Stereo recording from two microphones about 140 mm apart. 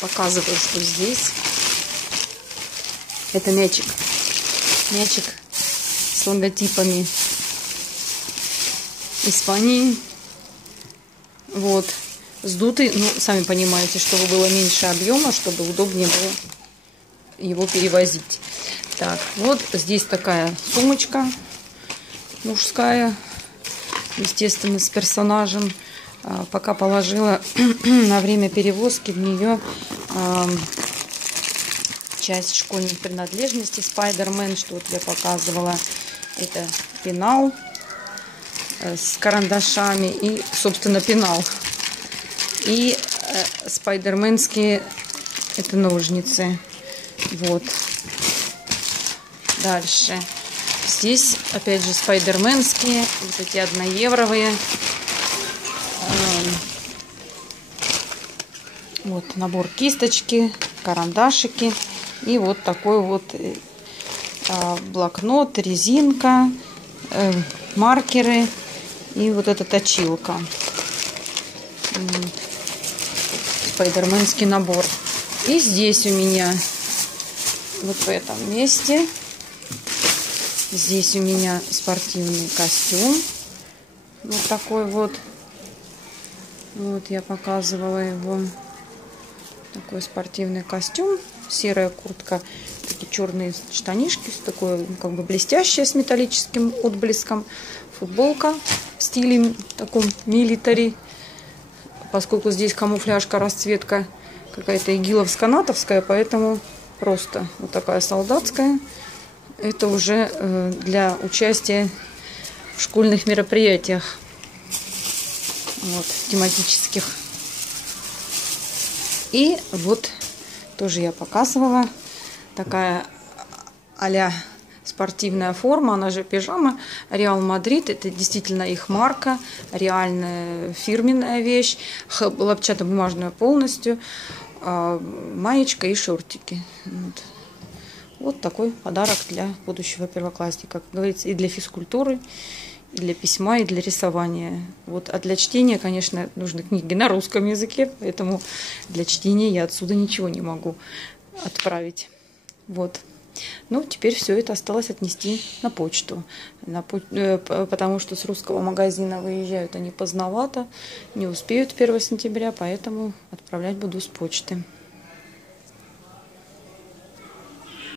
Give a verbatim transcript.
Показываю, что здесь. Это мячик. Мячик с логотипами Испании. Вот. Сдутый. Ну, сами понимаете, чтобы было меньше объема, чтобы удобнее было его перевозить. Так, вот здесь такая сумочка мужская. Естественно, с персонажем. А, пока положила на время перевозки в нее а, часть школьных принадлежностей Spider-Man, что вот я показывала. Это пенал с карандашами и, собственно, пенал. И э, спайдерменские это ножницы. Вот. Дальше. Здесь, опять же, спайдерменские, вот эти одноевровые. Э, вот набор кисточки, карандашики. И вот такой вот э, блокнот, резинка, э, маркеры и вот эта точилка. Спайдерменский набор. И здесь у меня вот в этом месте здесь у меня спортивный костюм. Вот такой вот. Вот я показывала его. Такой спортивный костюм. Серая куртка. Такие черные штанишки. Такое как бы блестящее с металлическим отблеском. Футболка в стиле таком милитари. Поскольку здесь камуфляжка, расцветка какая-то игиловско-натовская, поэтому просто вот такая солдатская. Это уже э, для участия в школьных мероприятиях, вот, тематических. И вот тоже я показывала такая а-ля спортивная форма, она же пижама Реал Мадрид, это действительно их марка, реальная фирменная вещь, хлопчатобумажная полностью, маечка и шортики. Вот. Вот такой подарок для будущего первоклассника, как говорится, и для физкультуры, и для письма, и для рисования. Вот. А для чтения, конечно, нужны книги на русском языке, поэтому для чтения я отсюда ничего не могу отправить. Вот. Ну, теперь все это осталось отнести на почту, на по... потому что с русского магазина выезжают они поздновато, не успеют первого сентября, поэтому отправлять буду с почты.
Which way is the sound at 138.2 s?
Centre (ahead or behind).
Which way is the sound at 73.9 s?
Centre (ahead or behind).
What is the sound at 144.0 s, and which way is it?
Speech, centre (ahead or behind).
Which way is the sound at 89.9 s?
5° left (ahead or behind).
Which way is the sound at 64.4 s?
15° left (ahead or behind).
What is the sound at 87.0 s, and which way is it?
Speech, 10° left (ahead or behind).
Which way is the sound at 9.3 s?
10° left (ahead or behind).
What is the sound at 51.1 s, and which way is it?
Speech, 5° left (ahead or behind).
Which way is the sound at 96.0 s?
5° left (ahead or behind).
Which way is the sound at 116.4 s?
Centre (ahead or behind).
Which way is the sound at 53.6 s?
5° left (ahead or behind).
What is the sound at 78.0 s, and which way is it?
Speech, 5° left (ahead or behind).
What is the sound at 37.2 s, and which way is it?
Speech, 5° left (ahead or behind).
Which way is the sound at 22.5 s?
5° right (ahead or behind).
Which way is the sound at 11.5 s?
10° left (ahead or behind).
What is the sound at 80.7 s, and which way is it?
Speech, 5° right (ahead or behind).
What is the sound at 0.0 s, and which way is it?
Speech, 10° left (ahead or behind).